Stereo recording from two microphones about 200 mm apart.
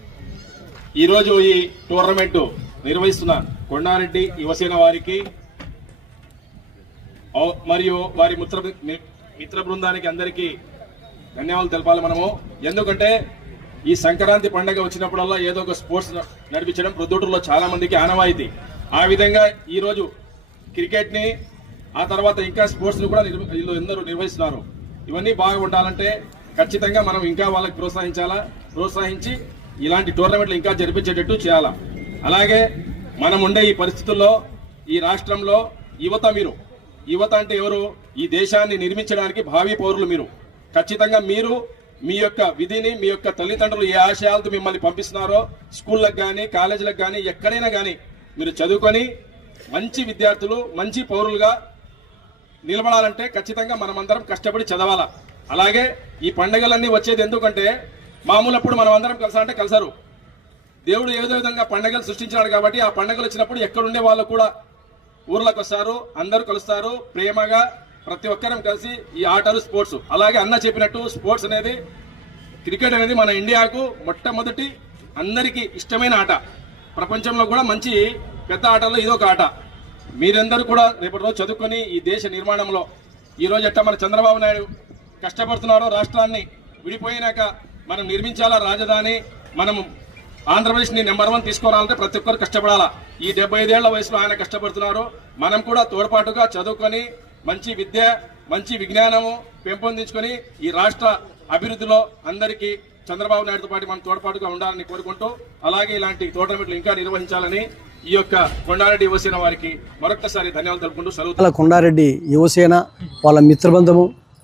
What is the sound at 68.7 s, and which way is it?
A man's voice, 30° left (ahead or behind).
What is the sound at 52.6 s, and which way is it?
Speech, 35° left (ahead or behind).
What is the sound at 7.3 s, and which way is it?
A man's voice, 30° left (ahead or behind).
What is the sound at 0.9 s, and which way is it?
A man's voice, 30° left (ahead or behind).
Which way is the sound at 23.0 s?
30° left (ahead or behind).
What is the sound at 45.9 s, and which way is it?
Speech, 35° left (ahead or behind).